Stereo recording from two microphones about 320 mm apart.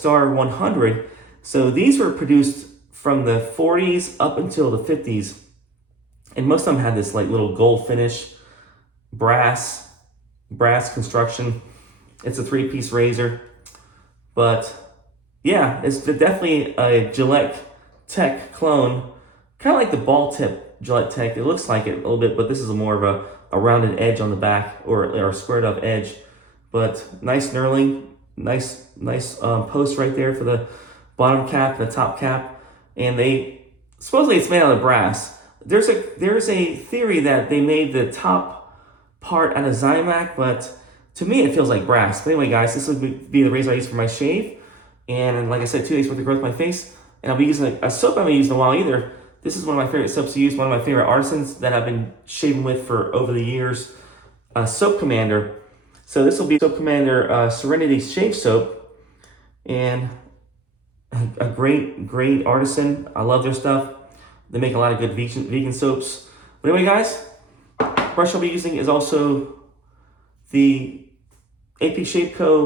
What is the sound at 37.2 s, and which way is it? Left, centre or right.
Speech, right.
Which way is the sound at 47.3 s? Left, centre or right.
Centre.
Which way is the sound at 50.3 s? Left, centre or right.
Right.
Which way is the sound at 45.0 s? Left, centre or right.
Centre.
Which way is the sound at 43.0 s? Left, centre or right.
Right.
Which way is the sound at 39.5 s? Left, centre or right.
Right.